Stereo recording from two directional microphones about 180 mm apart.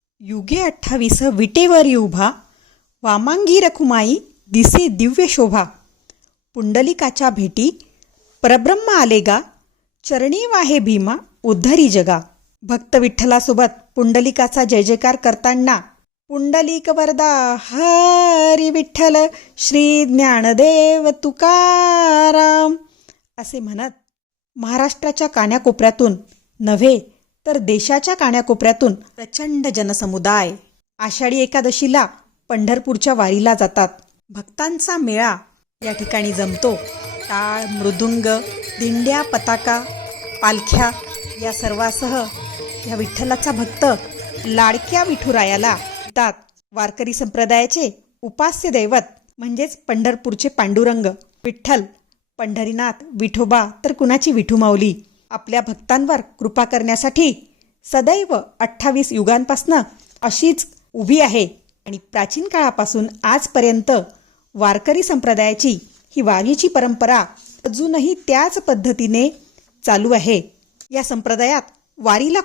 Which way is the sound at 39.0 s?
10° left (ahead or behind).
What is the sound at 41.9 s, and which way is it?
Speech, 25° left (ahead or behind).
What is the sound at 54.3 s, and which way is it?
A woman's voice, 35° left (ahead or behind).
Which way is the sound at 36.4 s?
10° left (ahead or behind).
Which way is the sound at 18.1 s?
30° left (ahead or behind).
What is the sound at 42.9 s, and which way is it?
Music, 10° left (ahead or behind).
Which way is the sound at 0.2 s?
35° left (ahead or behind).